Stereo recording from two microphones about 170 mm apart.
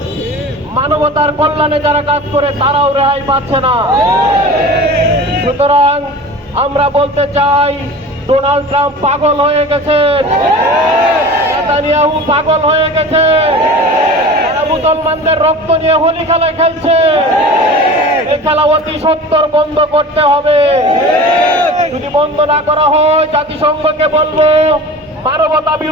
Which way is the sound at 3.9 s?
20° right (ahead or behind).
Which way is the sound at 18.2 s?
35° right (ahead or behind).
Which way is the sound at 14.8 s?
35° right (ahead or behind).